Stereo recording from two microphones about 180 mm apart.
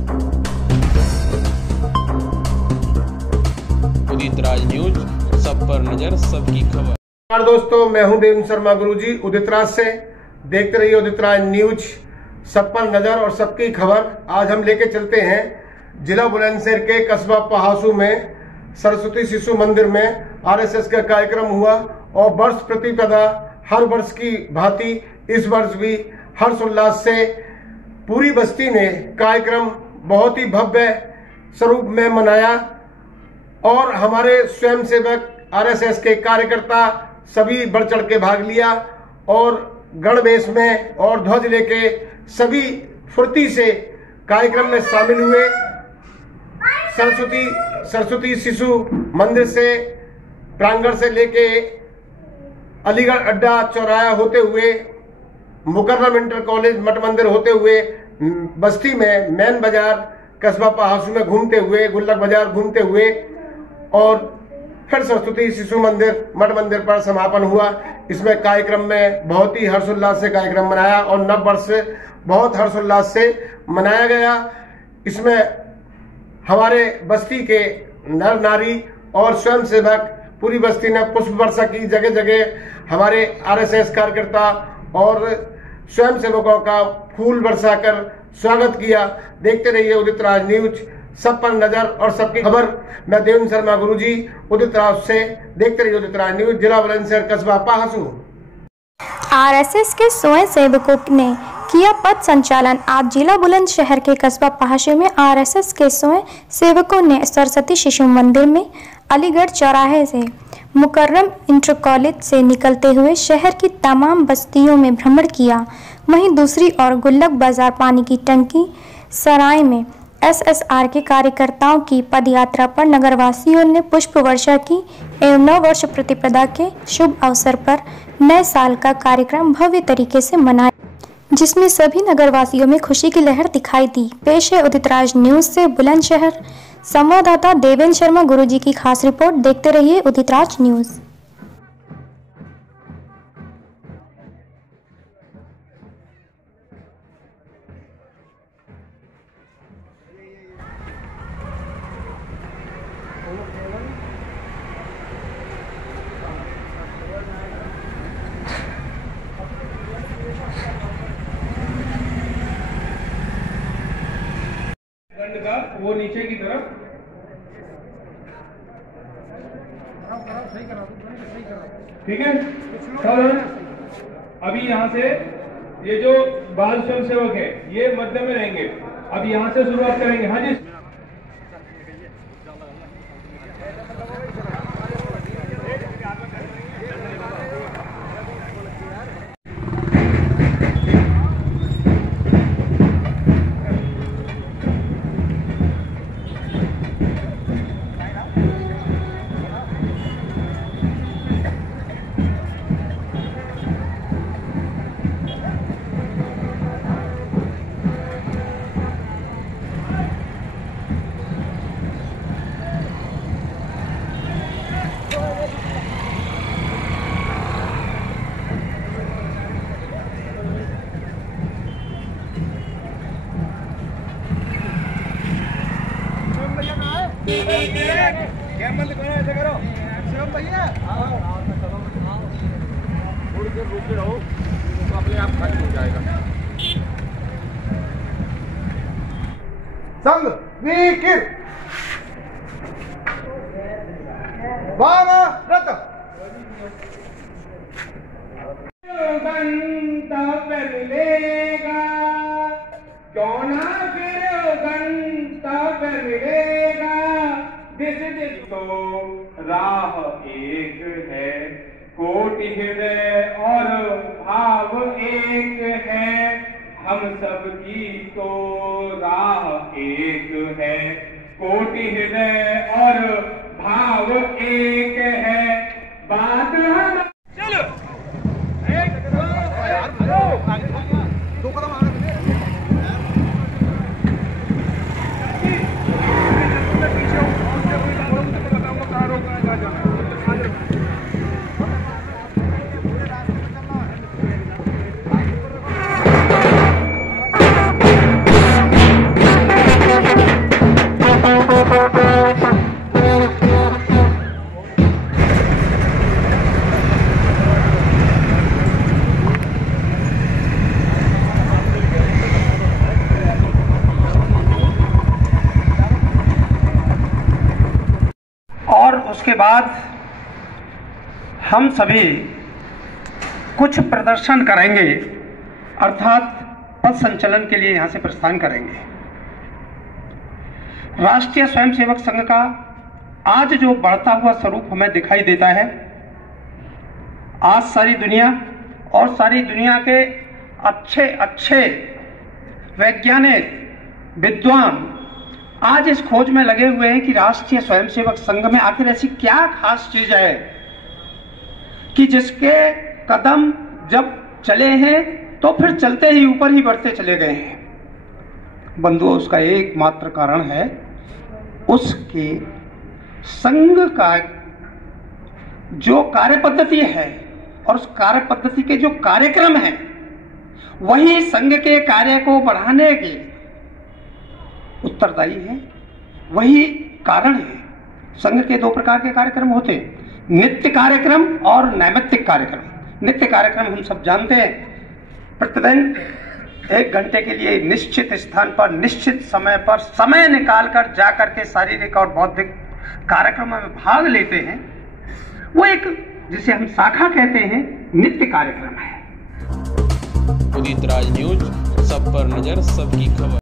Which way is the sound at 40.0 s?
15° right (ahead or behind).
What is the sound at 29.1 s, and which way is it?
A man's voice, 5° right (ahead or behind).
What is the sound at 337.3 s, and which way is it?
A man's voice, 30° right (ahead or behind).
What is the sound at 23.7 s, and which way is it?
A man's voice, 10° right (ahead or behind).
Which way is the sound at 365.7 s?
25° right (ahead or behind).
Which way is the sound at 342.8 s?
20° right (ahead or behind).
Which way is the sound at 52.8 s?
5° right (ahead or behind).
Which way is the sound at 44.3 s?
10° right (ahead or behind).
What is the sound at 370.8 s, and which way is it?
Speech, 25° right (ahead or behind).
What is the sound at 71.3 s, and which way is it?
A man's voice, 10° right (ahead or behind).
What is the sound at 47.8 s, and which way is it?
A man's voice, 5° right (ahead or behind).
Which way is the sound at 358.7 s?
20° right (ahead or behind).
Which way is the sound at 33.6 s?
10° right (ahead or behind).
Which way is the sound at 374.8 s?
25° right (ahead or behind).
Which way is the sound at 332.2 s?
20° right (ahead or behind).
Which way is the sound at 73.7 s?
5° right (ahead or behind).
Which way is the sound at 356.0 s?
20° right (ahead or behind).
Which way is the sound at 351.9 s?
25° right (ahead or behind).